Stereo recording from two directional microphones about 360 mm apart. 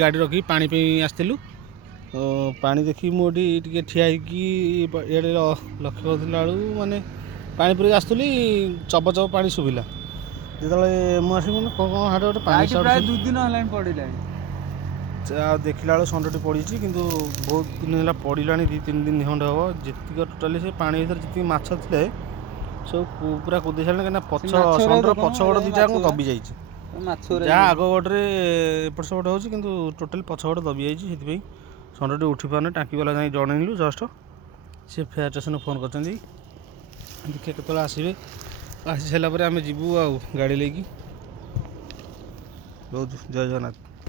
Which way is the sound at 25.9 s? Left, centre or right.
Right.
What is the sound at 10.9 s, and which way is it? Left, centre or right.
Speech, centre.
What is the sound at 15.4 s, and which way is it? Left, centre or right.
Speech, centre.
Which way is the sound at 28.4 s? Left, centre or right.
Centre.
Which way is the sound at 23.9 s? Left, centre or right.
Centre.